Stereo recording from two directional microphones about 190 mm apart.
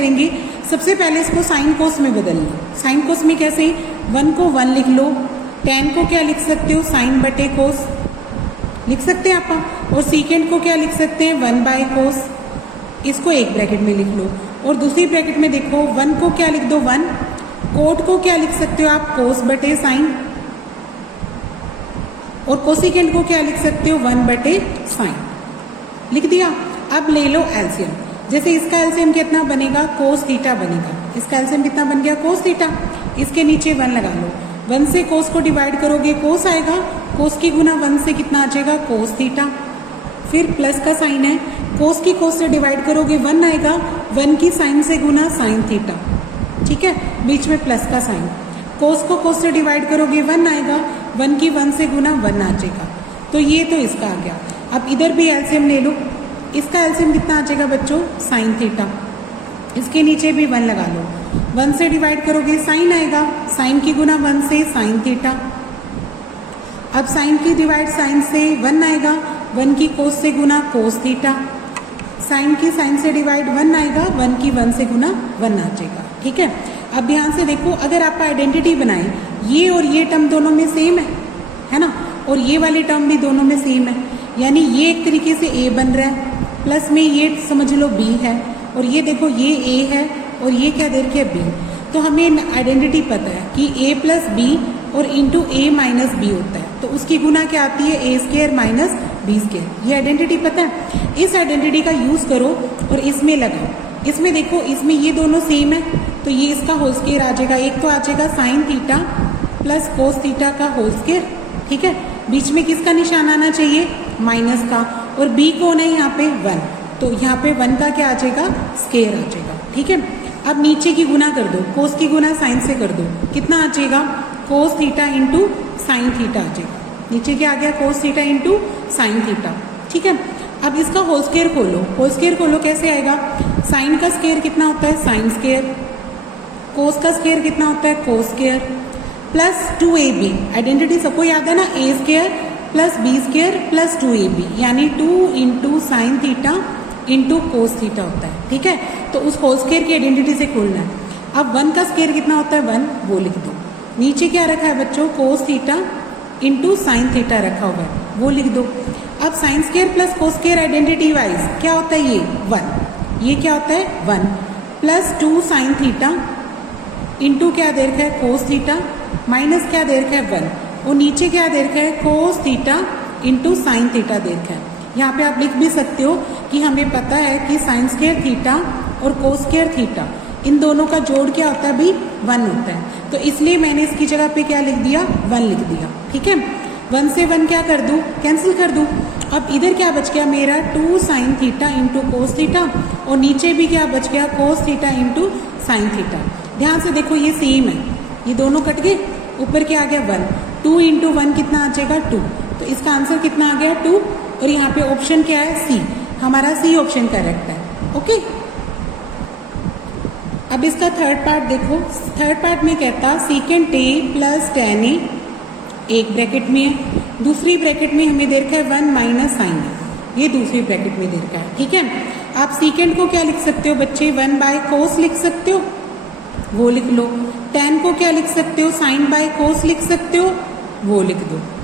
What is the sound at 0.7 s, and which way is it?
A woman's voice, 25° left (ahead or behind).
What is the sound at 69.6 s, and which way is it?
A woman's voice, 25° left (ahead or behind).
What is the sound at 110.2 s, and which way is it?
A woman's voice, 25° left (ahead or behind).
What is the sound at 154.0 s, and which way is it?
A woman's voice, 25° left (ahead or behind).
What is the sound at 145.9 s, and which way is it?
A woman's voice, 25° left (ahead or behind).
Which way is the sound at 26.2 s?
20° left (ahead or behind).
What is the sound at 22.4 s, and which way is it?
A woman's voice, 20° left (ahead or behind).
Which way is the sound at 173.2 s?
25° left (ahead or behind).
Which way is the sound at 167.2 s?
25° left (ahead or behind).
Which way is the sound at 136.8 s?
25° left (ahead or behind).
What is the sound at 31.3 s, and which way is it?
A woman's voice, 25° left (ahead or behind).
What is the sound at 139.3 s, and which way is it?
A woman's voice, 20° left (ahead or behind).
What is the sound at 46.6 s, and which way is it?
A woman's voice, 20° left (ahead or behind).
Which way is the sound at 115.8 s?
25° left (ahead or behind).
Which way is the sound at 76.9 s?
25° left (ahead or behind).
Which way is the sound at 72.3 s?
20° left (ahead or behind).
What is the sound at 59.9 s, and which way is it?
A woman's voice, 25° left (ahead or behind).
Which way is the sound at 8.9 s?
20° left (ahead or behind).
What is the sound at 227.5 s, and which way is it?
A woman's voice, 25° left (ahead or behind).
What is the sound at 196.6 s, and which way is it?
A woman's voice, 25° left (ahead or behind).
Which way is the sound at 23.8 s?
25° left (ahead or behind).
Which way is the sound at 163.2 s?
25° left (ahead or behind).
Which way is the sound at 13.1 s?
25° left (ahead or behind).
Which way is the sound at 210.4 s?
25° left (ahead or behind).